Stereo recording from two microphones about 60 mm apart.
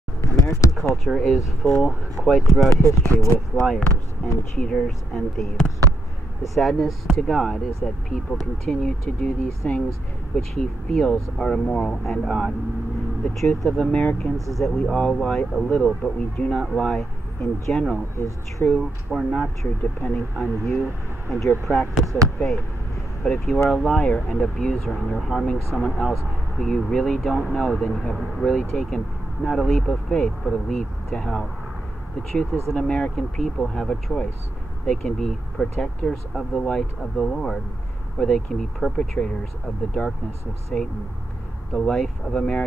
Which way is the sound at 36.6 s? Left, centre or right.
Centre.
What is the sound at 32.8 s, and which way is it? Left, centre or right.
Speech, centre.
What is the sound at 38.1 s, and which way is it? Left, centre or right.
Speech, centre.